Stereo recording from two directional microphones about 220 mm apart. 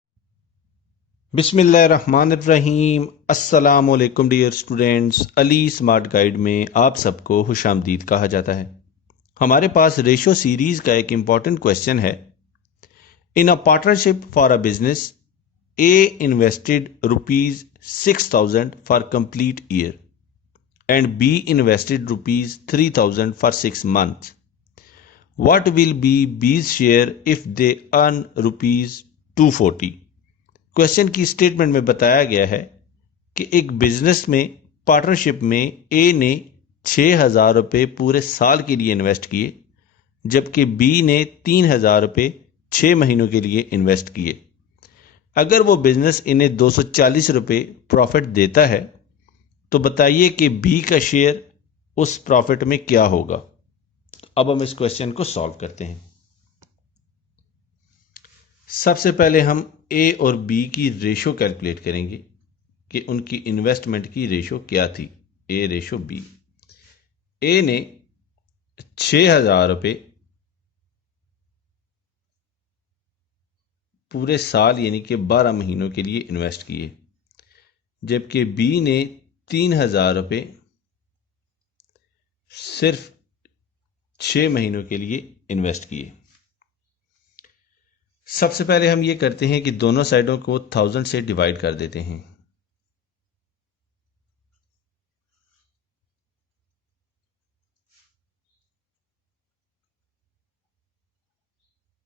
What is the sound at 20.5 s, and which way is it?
A man's voice, 40° left (ahead or behind).